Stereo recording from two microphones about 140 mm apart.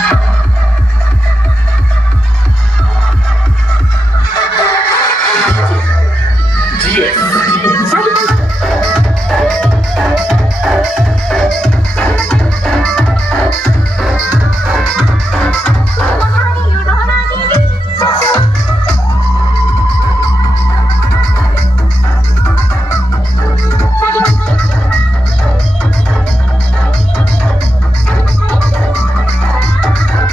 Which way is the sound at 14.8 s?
Centre (ahead or behind).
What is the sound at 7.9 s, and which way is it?
Music, centre (ahead or behind).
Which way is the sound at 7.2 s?
25° left (ahead or behind).